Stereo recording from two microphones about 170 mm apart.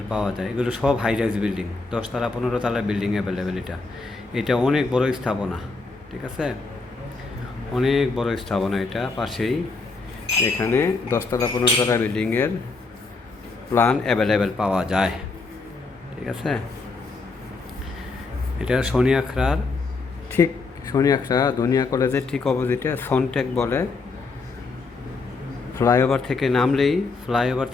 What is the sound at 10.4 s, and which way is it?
Speech, 15° left (ahead or behind).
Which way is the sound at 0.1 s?
5° right (ahead or behind).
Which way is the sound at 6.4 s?
5° right (ahead or behind).